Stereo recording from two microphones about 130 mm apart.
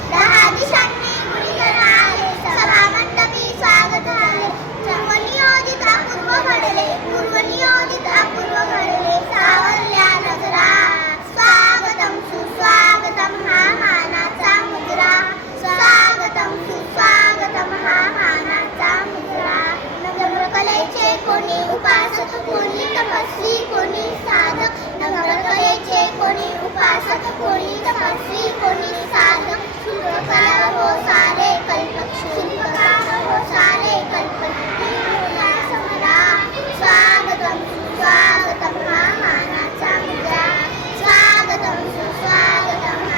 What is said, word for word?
दहा दिशांनी गुढीजण आले, सभामंडपी स्वागत झाले. पूर्वनियोजित अपूर्व घडले, पूर्वनियोजित अपूर्व घडले. सावरल्या नजरा, स्वागतम सुस्वागतम हा मानाचा मुजरा. स्वागतम सुस्वागतम हा मानाचा मुजरा. नगरकलेचे कोणी उपासक, कोणी तपस्वी, कोणी साधक. नगरकलेचे कोणी उपासक, कोणी तपस्वी, कोणी साधक. शिल्पकार हो सारे कल्पक, शिल्पकार हो सारे कल्पक. समरा, स्वागतम सुस्वागतम हा मानाचा मुजरा. स्वागतम सुस्वागतम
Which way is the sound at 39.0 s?
25° left (ahead or behind).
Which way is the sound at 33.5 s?
25° left (ahead or behind).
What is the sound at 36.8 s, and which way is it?
Child singing, 25° left (ahead or behind).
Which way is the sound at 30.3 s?
25° left (ahead or behind).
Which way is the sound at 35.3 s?
30° left (ahead or behind).